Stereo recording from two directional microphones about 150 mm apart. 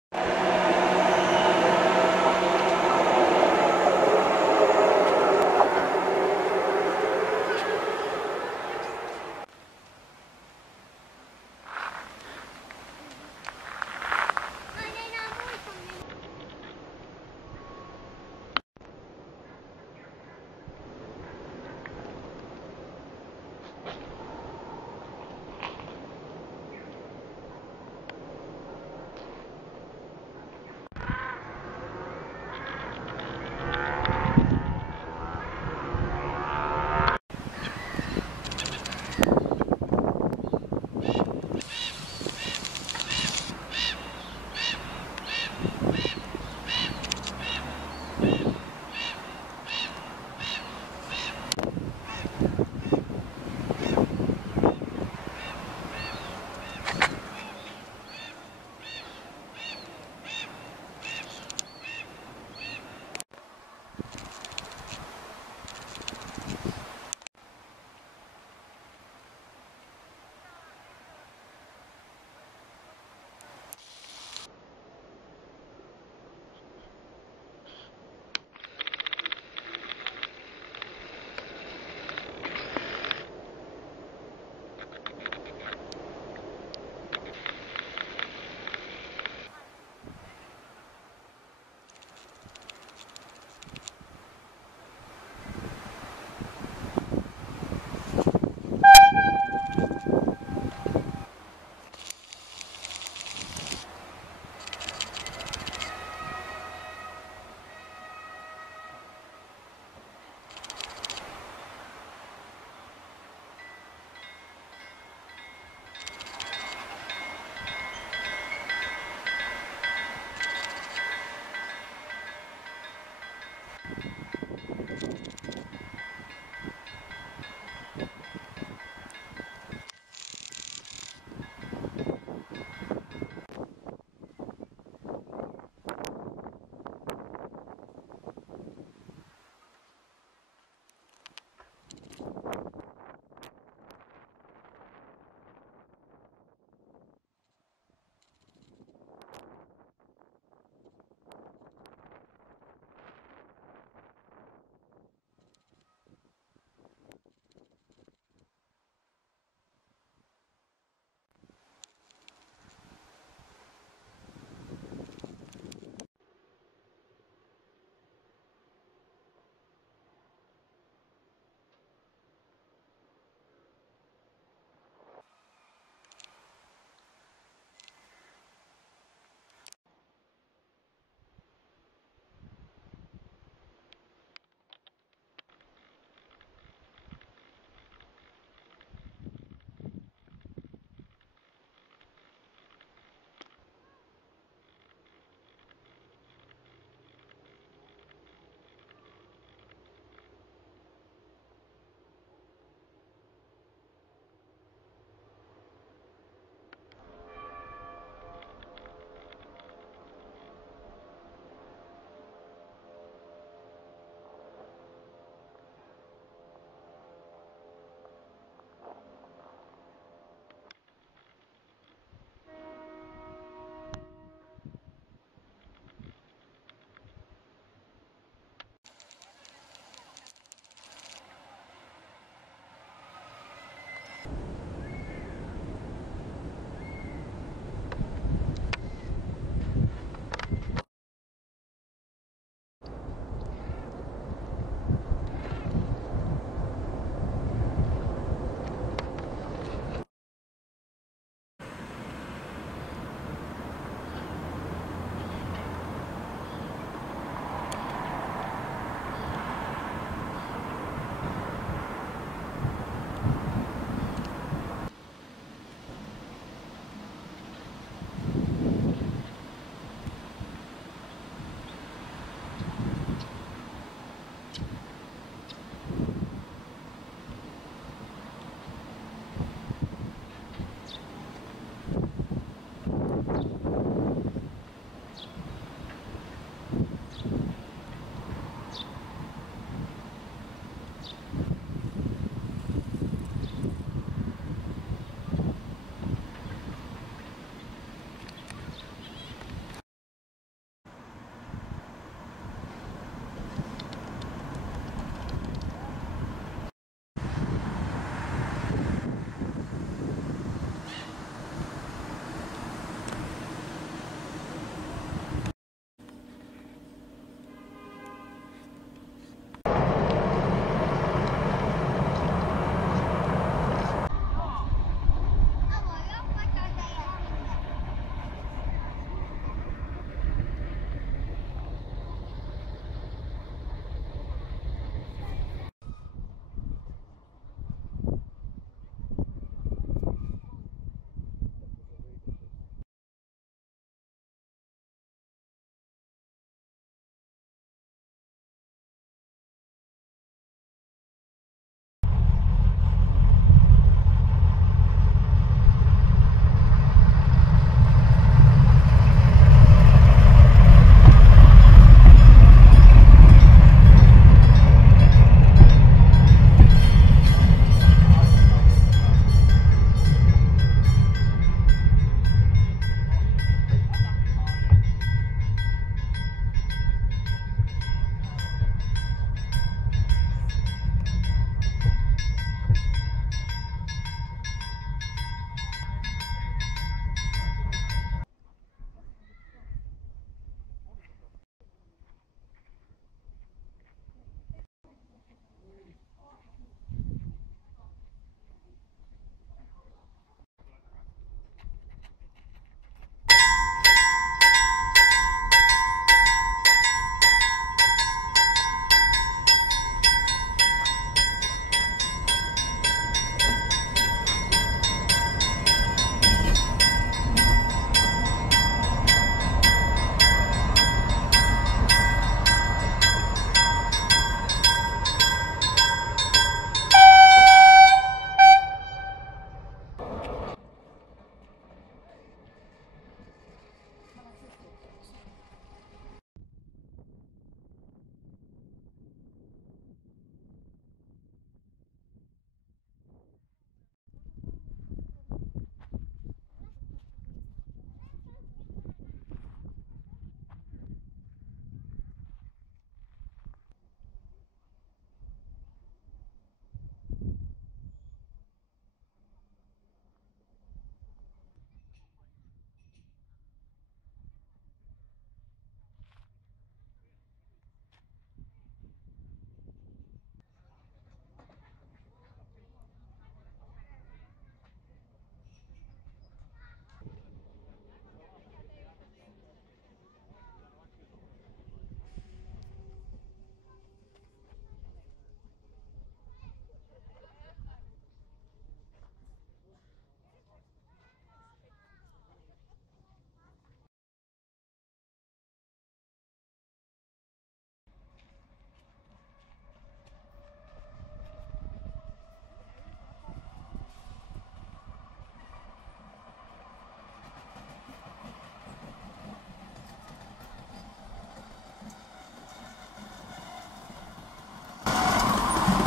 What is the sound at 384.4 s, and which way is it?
Train, centre (ahead or behind).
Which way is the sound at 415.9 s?
30° right (ahead or behind).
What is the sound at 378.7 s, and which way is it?
Train, 10° left (ahead or behind).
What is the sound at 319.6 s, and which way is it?
Vehicle, centre (ahead or behind).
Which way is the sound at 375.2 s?
20° left (ahead or behind).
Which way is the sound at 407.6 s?
20° right (ahead or behind).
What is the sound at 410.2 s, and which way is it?
Music, 35° right (ahead or behind).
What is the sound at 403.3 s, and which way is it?
Music, 5° right (ahead or behind).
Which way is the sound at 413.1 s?
50° right (ahead or behind).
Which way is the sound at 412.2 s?
50° right (ahead or behind).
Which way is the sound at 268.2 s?
Centre (ahead or behind).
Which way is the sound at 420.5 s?
Centre (ahead or behind).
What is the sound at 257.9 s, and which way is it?
Vehicle, centre (ahead or behind).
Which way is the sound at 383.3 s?
Centre (ahead or behind).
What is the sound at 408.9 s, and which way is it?
Music, 20° right (ahead or behind).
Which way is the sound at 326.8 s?
5° right (ahead or behind).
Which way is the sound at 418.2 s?
20° right (ahead or behind).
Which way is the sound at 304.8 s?
Centre (ahead or behind).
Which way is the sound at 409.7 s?
30° right (ahead or behind).